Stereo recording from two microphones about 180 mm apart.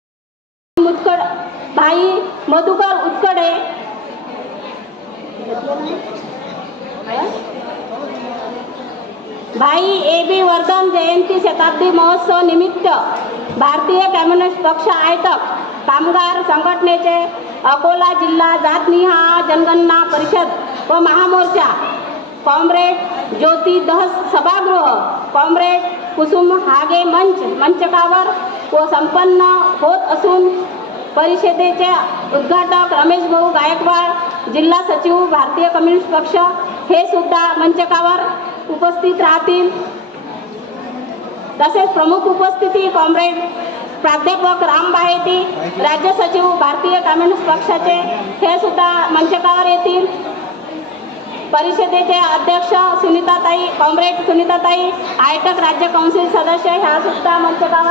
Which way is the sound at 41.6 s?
45° right (ahead or behind).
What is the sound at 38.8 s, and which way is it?
A woman's voice, 45° right (ahead or behind).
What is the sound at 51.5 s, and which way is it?
A woman's voice, 45° right (ahead or behind).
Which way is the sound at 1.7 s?
50° right (ahead or behind).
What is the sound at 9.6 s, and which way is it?
A woman's voice, 45° right (ahead or behind).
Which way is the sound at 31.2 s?
50° right (ahead or behind).